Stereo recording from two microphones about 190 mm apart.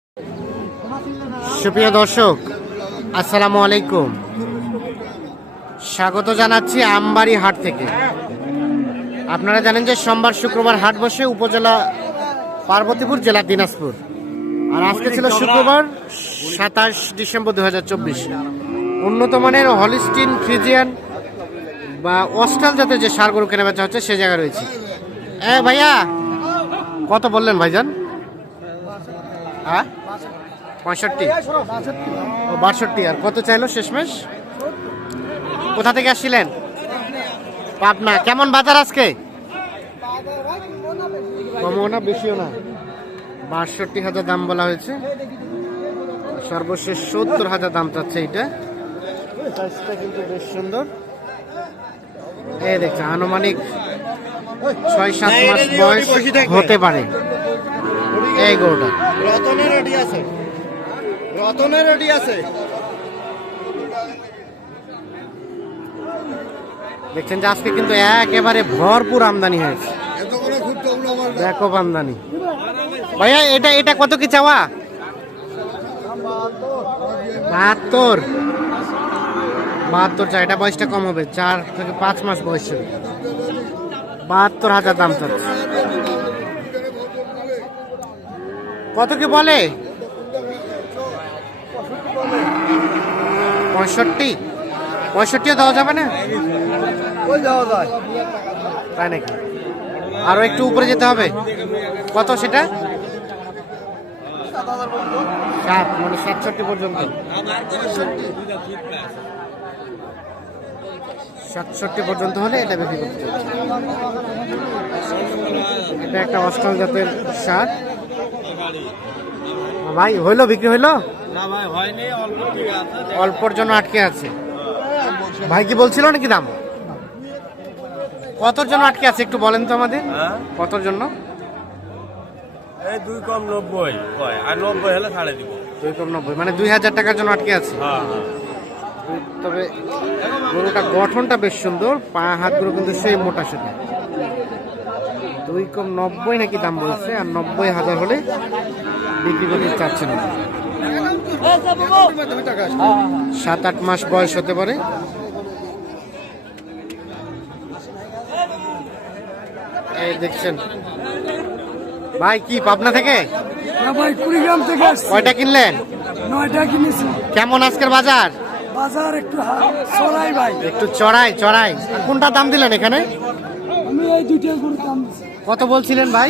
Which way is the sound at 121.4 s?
25° left (ahead or behind).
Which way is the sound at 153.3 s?
Centre (ahead or behind).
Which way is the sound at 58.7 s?
20° right (ahead or behind).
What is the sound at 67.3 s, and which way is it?
Speech, 5° left (ahead or behind).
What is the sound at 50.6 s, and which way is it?
A woman's voice, 10° right (ahead or behind).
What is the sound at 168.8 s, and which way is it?
A man's voice, 15° right (ahead or behind).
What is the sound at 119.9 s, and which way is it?
Speech, 10° left (ahead or behind).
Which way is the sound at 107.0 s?
65° left (ahead or behind).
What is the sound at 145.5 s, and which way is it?
A man's voice, 10° left (ahead or behind).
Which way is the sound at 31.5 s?
25° left (ahead or behind).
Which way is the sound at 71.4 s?
15° right (ahead or behind).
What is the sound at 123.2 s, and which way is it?
A man's voice, centre (ahead or behind).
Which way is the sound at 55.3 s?
50° left (ahead or behind).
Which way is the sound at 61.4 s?
55° left (ahead or behind).